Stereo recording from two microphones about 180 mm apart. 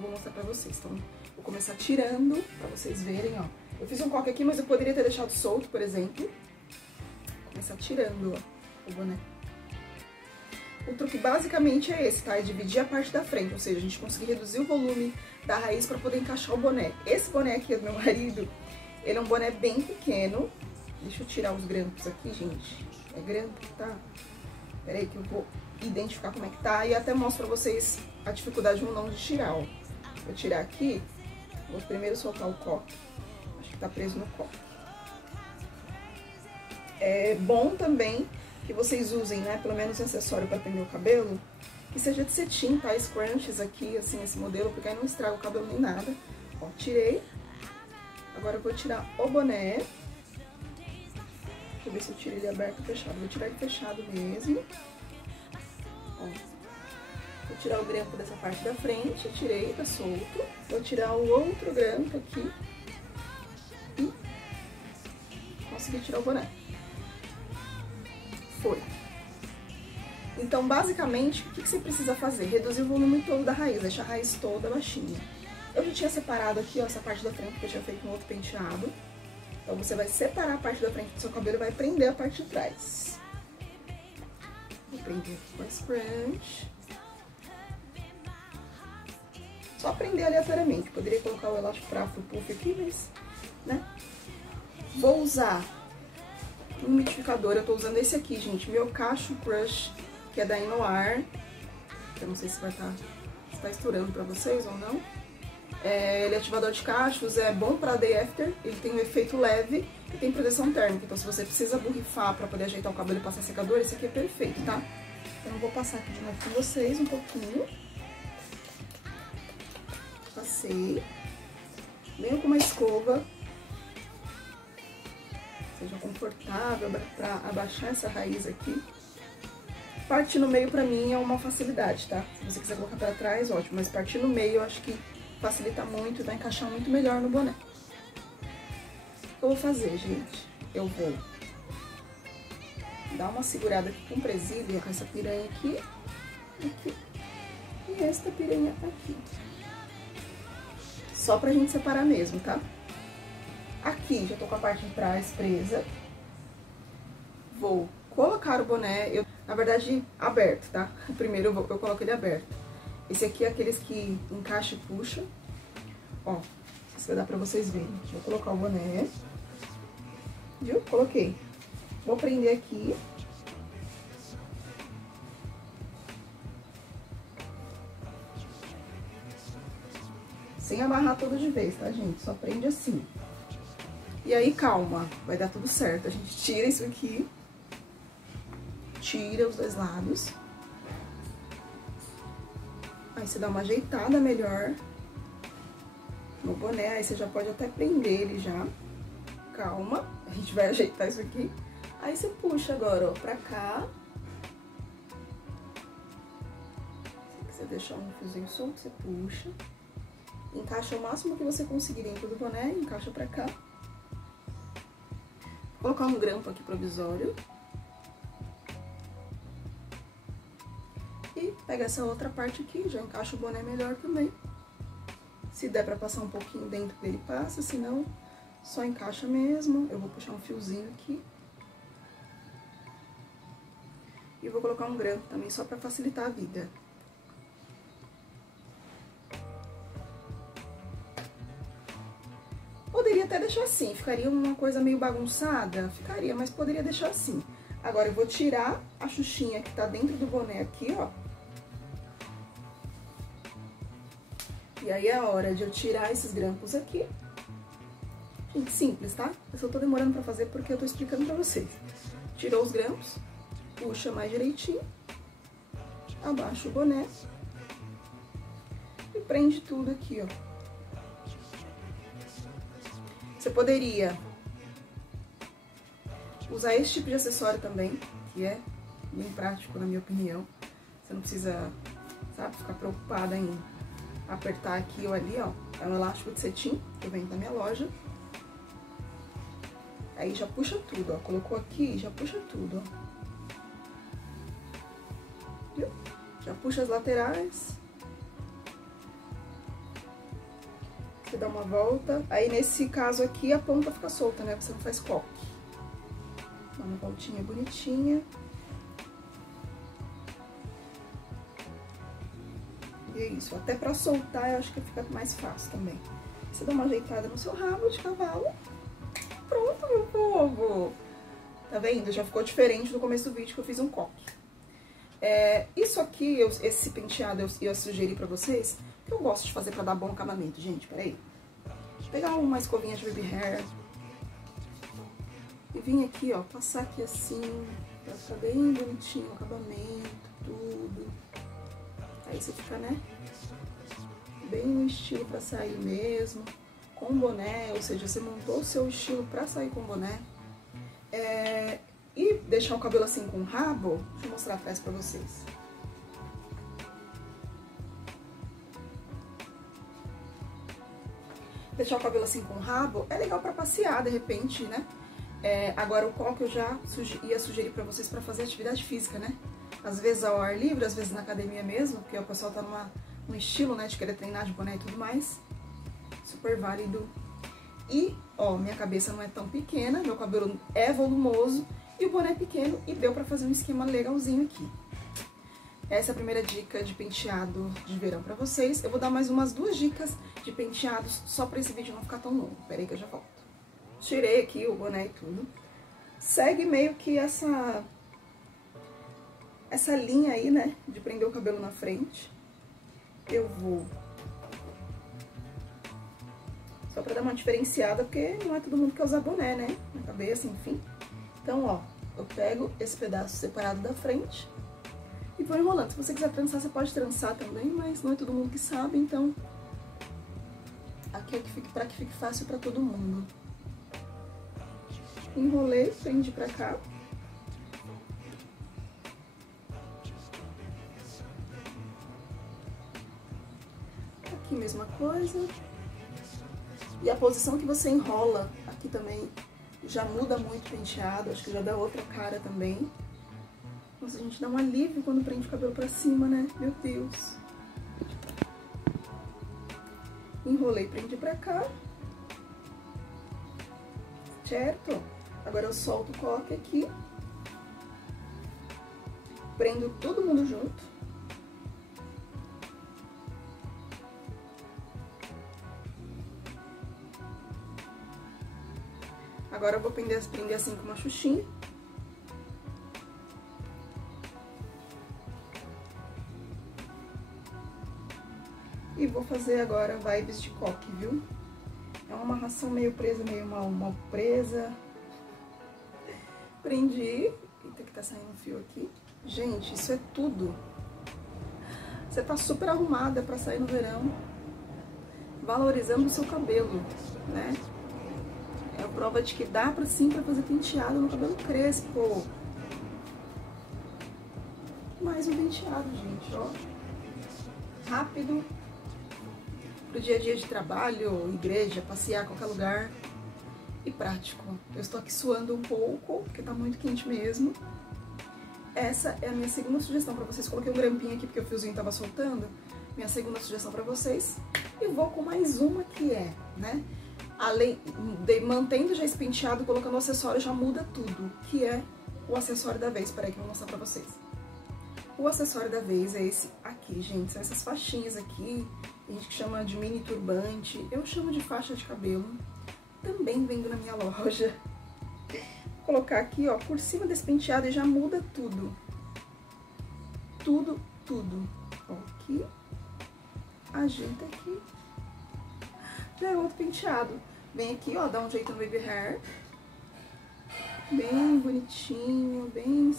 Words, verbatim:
Vou mostrar pra vocês, então vou começar tirando pra vocês verem, ó. Eu fiz um coque aqui, mas eu poderia ter deixado solto, por exemplo. Vou começar tirando, ó, o boné. O truque basicamente é esse, tá? É dividir a parte da frente, ou seja, a gente conseguir reduzir o volume da raiz pra poder encaixar o boné. Esse boné aqui é do meu marido, ele é um boné bem pequeno. Deixa eu tirar os grampos aqui, gente. É grampo, tá? Pera aí que eu vou identificar como é que tá e até mostro pra vocês a dificuldade ou não de tirar, ó. Vou tirar aqui, vou primeiro soltar o coque. Acho que tá preso no coque. É bom também que vocês usem, né, pelo menos um acessório para prender o cabelo, que seja de cetim, tá? Scrunchies aqui, assim, esse modelo, porque aí não estraga o cabelo nem nada. Ó, tirei. Agora eu vou tirar o boné. Deixa eu ver se eu tiro ele aberto ou fechado. Vou tirar ele fechado mesmo. Ó. Vou tirar o grampo dessa parte da frente, tirei, tá solto. Vou tirar o outro grampo aqui. E consegui tirar o boné. Foi. Então, basicamente, o que você precisa fazer? Reduzir o volume todo da raiz, deixar a raiz toda baixinha. Eu já tinha separado aqui, ó, essa parte da frente, que eu tinha feito um outro penteado. Então, você vai separar a parte da frente do seu cabelo e vai prender a parte de trás. Vou prender aqui com a scrunch. Só prender aleatoriamente. Poderia colocar o elástico pra afro puff aqui, mas, né? Vou usar um umidificador, eu tô usando esse aqui, gente, meu Cacho Crush, que é da Inoar. Eu não sei se vai estar tá, tá estourando pra vocês ou não. É, ele é ativador de cachos, é bom pra day after, ele tem um efeito leve e tem proteção térmica. Então se você precisa borrifar pra poder ajeitar o cabelo e passar secador, esse aqui é perfeito, tá? Então eu vou passar aqui de novo com vocês um pouquinho. Passei. Venho com uma escova. Seja confortável pra abaixar essa raiz aqui. Partir no meio pra mim é uma facilidade, tá? Se você quiser colocar pra trás, ótimo. Mas partir no meio eu acho que facilita muito e vai encaixar muito melhor no boné. O que eu vou fazer, gente? Eu vou dar uma segurada aqui com presilha, com essa piranha aqui, aqui e esta piranha aqui. Só pra gente separar mesmo, tá? Aqui, já tô com a parte de trás presa. Vou colocar o boné, eu, na verdade, aberto, tá? Primeiro eu, vou, eu coloco ele aberto. Esse aqui é aqueles que encaixa e puxa. Ó, não sei se vai dar pra vocês verem. Vou colocar o boné. Viu? Coloquei. Vou prender aqui. Sem amarrar todo de vez, tá, gente? Só prende assim. E aí, calma, vai dar tudo certo. A gente tira isso aqui, tira os dois lados. Aí você dá uma ajeitada melhor no boné, aí você já pode até prender ele já. Calma, a gente vai ajeitar isso aqui. Aí você puxa agora, ó, pra cá. Se você deixar um fiozinho solto, você puxa. Encaixa o máximo que você conseguir dentro do boné, encaixa pra cá. Vou colocar um grampo aqui provisório. E pega essa outra parte aqui, já encaixa o boné melhor também. Se der pra passar um pouquinho dentro dele, passa, se não, só encaixa mesmo. Eu vou puxar um fiozinho aqui. E vou colocar um grampo também, só pra facilitar a vida. Poderia até deixar assim, ficaria uma coisa meio bagunçada, ficaria, mas poderia deixar assim. Agora eu vou tirar a xuxinha que tá dentro do boné aqui, ó. E aí é a hora de eu tirar esses grampos aqui. Gente, simples, tá? Eu só tô demorando pra fazer porque eu tô explicando pra vocês. Tirou os grampos, puxa mais direitinho, abaixa o boné e prende tudo aqui, ó. Você poderia usar esse tipo de acessório também, que é bem prático, na minha opinião. Você não precisa, sabe, ficar preocupada em apertar aqui ou ali, ó. É um elástico de cetim, que vem da minha loja. Aí já puxa tudo, ó. Colocou aqui, já puxa tudo, ó. Viu? Já puxa as laterais. Você dá uma volta. Aí, nesse caso aqui, a ponta fica solta, né? Você não faz coque. Dá uma voltinha bonitinha. E é isso. Até pra soltar, eu acho que fica mais fácil também. Você dá uma ajeitada no seu rabo de cavalo. Pronto, meu povo! Tá vendo? Já ficou diferente do começo do vídeo que eu fiz um coque. É, isso aqui, eu, esse penteado eu, eu sugeri pra vocês, que eu gosto de fazer pra dar bom acabamento. Gente, peraí. Deixa eu pegar uma escovinha de baby hair. E vim aqui, ó, passar aqui assim, pra ficar bem bonitinho o acabamento, tudo. Aí você fica, né, bem no estilo pra sair mesmo, com boné, ou seja, você montou o seu estilo pra sair com boné. É, e deixar o cabelo assim com rabo, deixa eu mostrar atrás pra vocês. Deixar o cabelo assim com rabo é legal pra passear, de repente, né? É, agora, o coque eu já suge- ia sugerir pra vocês pra fazer atividade física, né? Às vezes ao ar livre, às vezes na academia mesmo, porque o pessoal tá numa, num estilo, né, de querer treinar de boné e tudo mais. Super válido. E, ó, minha cabeça não é tão pequena, meu cabelo é volumoso e o boné é pequeno e deu pra fazer um esquema legalzinho aqui. Essa é a primeira dica de penteado de verão pra vocês. Eu vou dar mais umas duas dicas de penteados só pra esse vídeo não ficar tão longo. Pera aí que eu já volto. Tirei aqui o boné e tudo. Segue meio que essa... essa linha aí, né, de prender o cabelo na frente. Eu vou... só pra dar uma diferenciada, porque não é todo mundo que quer usar boné, né, na cabeça, enfim. Então, ó, eu pego esse pedaço separado da frente e vou enrolando. Se você quiser trançar, você pode trançar também, mas não é todo mundo que sabe, então... aqui é que fique, pra que fique fácil pra todo mundo. Enrolei, prendi pra cá. Aqui mesma coisa. E a posição que você enrola aqui também já muda muito o penteado, acho que já dá outra cara também. Nossa, a gente dá um alívio quando prende o cabelo pra cima, né? Meu Deus. Enrolei, prendi pra cá. Certo? Agora eu solto o coque aqui. Prendo todo mundo junto. Agora eu vou prender, prender assim com uma xuxinha. E vou fazer agora vibes de coque, viu? É uma amarração meio presa, meio mal, mal presa. Prendi. Eita, que tá saindo um fio aqui. Gente, isso é tudo. Você tá super arrumada pra sair no verão. Valorizando o seu cabelo, né? É a prova de que dá pra sim pra fazer penteado no cabelo crespo. Mais um penteado, gente, ó. Rápido. Pro dia a dia de trabalho, igreja, passear, qualquer lugar. E prático. Eu estou aqui suando um pouco, porque tá muito quente mesmo. Essa é a minha segunda sugestão pra vocês. Coloquei um grampinho aqui porque o fiozinho tava soltando. Minha segunda sugestão pra vocês. E vou com mais uma que é, né? Além de mantendo já esse penteado, colocando o acessório já muda tudo. Que é o acessório da vez. Peraí que eu vou mostrar pra vocês. O acessório da vez é esse aqui, gente. São essas faixinhas aqui. Tem gente que chama de mini turbante. Eu chamo de faixa de cabelo. Também vendo na minha loja. Vou colocar aqui, ó, por cima desse penteado e já muda tudo. Tudo, tudo. Ó, aqui. Ajeita aqui. Já é outro penteado. Vem aqui, ó, dá um jeito no baby hair. Bem bonitinho, bem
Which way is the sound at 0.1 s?
10° left (ahead or behind).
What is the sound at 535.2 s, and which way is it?
A woman's voice, 10° left (ahead or behind).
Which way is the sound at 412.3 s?
Centre (ahead or behind).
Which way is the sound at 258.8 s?
10° left (ahead or behind).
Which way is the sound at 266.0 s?
Centre (ahead or behind).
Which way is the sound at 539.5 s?
5° left (ahead or behind).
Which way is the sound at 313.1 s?
10° left (ahead or behind).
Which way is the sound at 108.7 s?
Centre (ahead or behind).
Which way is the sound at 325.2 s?
10° left (ahead or behind).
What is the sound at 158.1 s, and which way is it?
Speech, 10° left (ahead or behind).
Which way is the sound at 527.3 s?
5° left (ahead or behind).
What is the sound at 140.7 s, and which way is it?
A woman's voice, centre (ahead or behind).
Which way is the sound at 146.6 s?
Centre (ahead or behind).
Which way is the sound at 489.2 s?
Centre (ahead or behind).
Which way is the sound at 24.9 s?
10° left (ahead or behind).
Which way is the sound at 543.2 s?
10° left (ahead or behind).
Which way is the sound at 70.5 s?
5° left (ahead or behind).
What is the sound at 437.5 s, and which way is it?
Speech, 10° left (ahead or behind).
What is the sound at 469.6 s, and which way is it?
A woman's voice, 5° left (ahead or behind).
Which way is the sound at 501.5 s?
15° left (ahead or behind).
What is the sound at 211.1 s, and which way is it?
A woman's voice, 10° left (ahead or behind).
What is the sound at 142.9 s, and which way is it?
Music, centre (ahead or behind).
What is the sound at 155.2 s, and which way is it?
A woman's voice, centre (ahead or behind).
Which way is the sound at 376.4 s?
10° left (ahead or behind).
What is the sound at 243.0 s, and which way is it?
A woman's voice, 5° left (ahead or behind).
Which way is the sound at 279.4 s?
10° left (ahead or behind).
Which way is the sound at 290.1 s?
5° left (ahead or behind).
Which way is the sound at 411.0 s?
5° left (ahead or behind).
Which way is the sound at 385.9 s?
5° left (ahead or behind).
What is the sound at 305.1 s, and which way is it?
Speech, centre (ahead or behind).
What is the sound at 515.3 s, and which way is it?
Speech, centre (ahead or behind).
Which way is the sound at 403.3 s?
Centre (ahead or behind).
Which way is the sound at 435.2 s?
Centre (ahead or behind).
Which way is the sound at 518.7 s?
10° left (ahead or behind).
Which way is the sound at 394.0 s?
10° left (ahead or behind).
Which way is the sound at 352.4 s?
10° left (ahead or behind).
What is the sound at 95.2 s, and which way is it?
A woman's voice, 20° left (ahead or behind).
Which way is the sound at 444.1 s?
10° left (ahead or behind).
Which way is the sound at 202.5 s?
15° left (ahead or behind).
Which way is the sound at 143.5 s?
Centre (ahead or behind).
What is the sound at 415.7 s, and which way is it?
A woman's voice, 10° left (ahead or behind).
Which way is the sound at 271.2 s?
Centre (ahead or behind).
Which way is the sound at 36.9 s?
5° left (ahead or behind).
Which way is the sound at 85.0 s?
5° left (ahead or behind).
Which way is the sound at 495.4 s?
10° left (ahead or behind).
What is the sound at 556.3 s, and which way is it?
Speech, 15° left (ahead or behind).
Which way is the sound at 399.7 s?
15° left (ahead or behind).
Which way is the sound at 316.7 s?
5° left (ahead or behind).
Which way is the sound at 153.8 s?
10° left (ahead or behind).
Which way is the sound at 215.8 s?
15° left (ahead or behind).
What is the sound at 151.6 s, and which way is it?
A woman's voice, centre (ahead or behind).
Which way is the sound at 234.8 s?
10° left (ahead or behind).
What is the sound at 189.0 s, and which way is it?
Speech, centre (ahead or behind).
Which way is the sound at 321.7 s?
Centre (ahead or behind).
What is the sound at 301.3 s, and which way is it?
A woman's voice, 10° left (ahead or behind).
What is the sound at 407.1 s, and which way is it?
A woman's voice, 10° left (ahead or behind).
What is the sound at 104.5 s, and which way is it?
A woman's voice, 10° left (ahead or behind).